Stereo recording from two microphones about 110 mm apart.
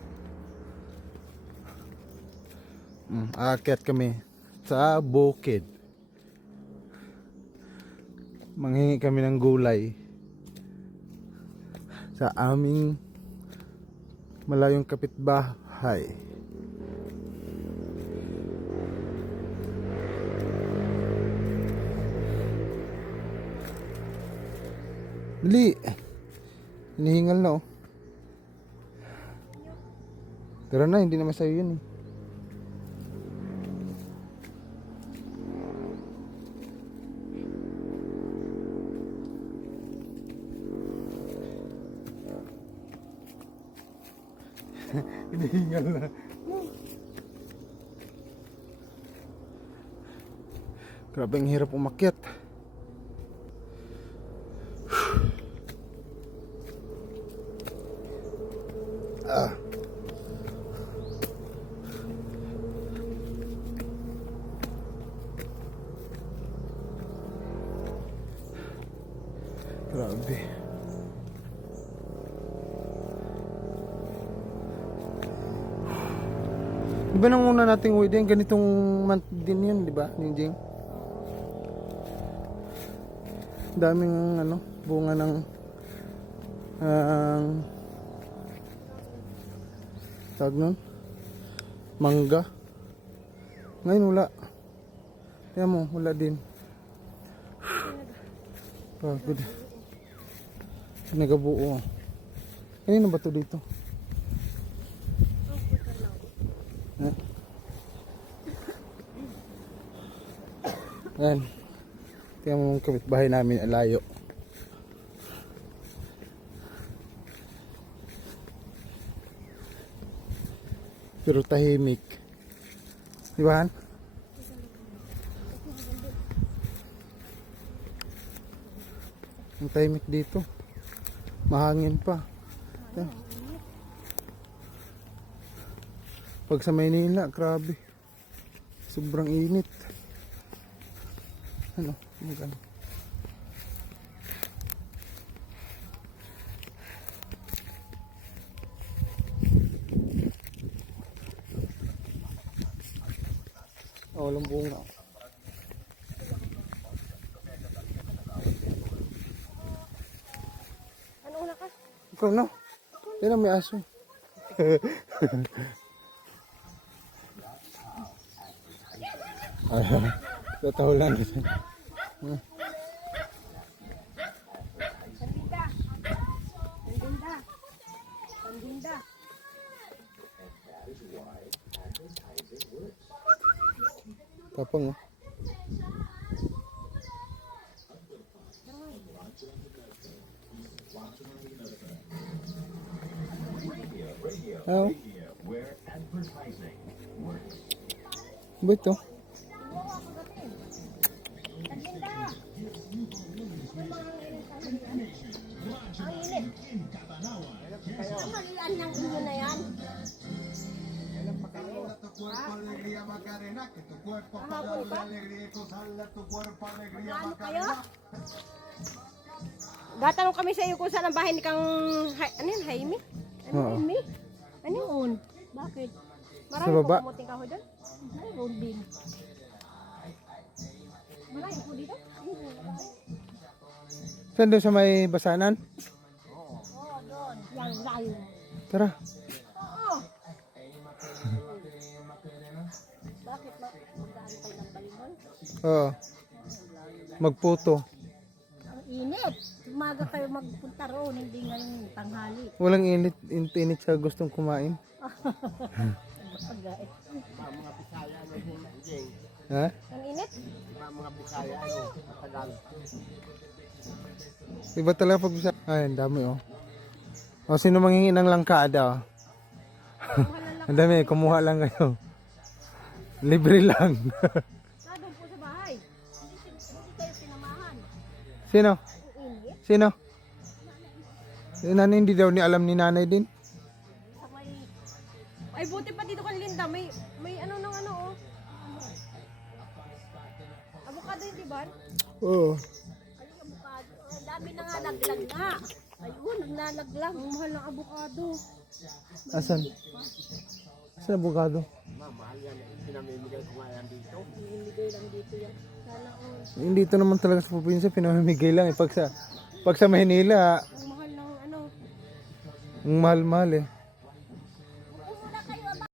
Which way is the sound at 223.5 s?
25° right (ahead or behind).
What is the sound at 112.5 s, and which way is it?
Speech, 35° right (ahead or behind).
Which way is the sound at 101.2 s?
65° right (ahead or behind).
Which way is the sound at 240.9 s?
25° right (ahead or behind).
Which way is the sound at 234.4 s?
15° right (ahead or behind).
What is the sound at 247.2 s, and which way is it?
Speech, 10° right (ahead or behind).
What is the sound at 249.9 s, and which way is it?
Speech, 15° right (ahead or behind).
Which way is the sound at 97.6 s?
15° right (ahead or behind).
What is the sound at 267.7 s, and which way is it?
Speech, 20° left (ahead or behind).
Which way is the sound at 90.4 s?
30° right (ahead or behind).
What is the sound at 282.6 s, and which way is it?
Music, 10° right (ahead or behind).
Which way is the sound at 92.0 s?
60° right (ahead or behind).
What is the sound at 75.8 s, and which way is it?
Gasp, 15° right (ahead or behind).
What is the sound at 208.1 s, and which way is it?
Speech, 30° left (ahead or behind).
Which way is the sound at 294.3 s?
Centre (ahead or behind).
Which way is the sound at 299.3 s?
30° right (ahead or behind).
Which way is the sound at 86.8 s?
30° right (ahead or behind).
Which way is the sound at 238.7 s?
15° right (ahead or behind).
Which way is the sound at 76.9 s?
5° right (ahead or behind).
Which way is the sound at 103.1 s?
30° right (ahead or behind).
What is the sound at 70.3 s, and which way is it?
Speech, 10° right (ahead or behind).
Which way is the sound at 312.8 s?
15° right (ahead or behind).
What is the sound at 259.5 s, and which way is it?
Speech, 15° right (ahead or behind).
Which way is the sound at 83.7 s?
30° right (ahead or behind).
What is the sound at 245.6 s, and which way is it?
Speech, centre (ahead or behind).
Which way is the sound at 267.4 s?
35° left (ahead or behind).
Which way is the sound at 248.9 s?
30° right (ahead or behind).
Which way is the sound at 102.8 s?
45° right (ahead or behind).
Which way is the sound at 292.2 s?
55° right (ahead or behind).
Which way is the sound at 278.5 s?
10° left (ahead or behind).